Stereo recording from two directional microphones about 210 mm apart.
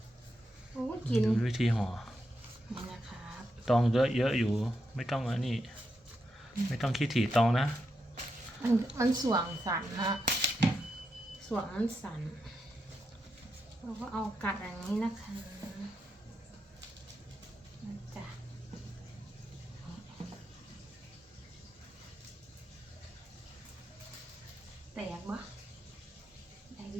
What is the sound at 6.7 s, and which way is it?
A man's voice, centre (ahead or behind).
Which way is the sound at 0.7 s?
5° right (ahead or behind).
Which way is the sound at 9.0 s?
15° right (ahead or behind).